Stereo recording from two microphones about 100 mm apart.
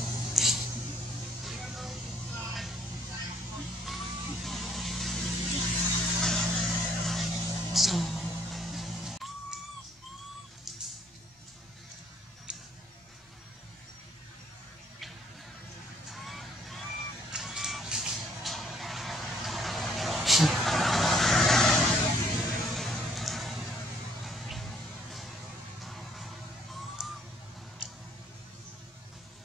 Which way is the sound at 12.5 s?
10° right (ahead or behind).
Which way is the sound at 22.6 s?
5° left (ahead or behind).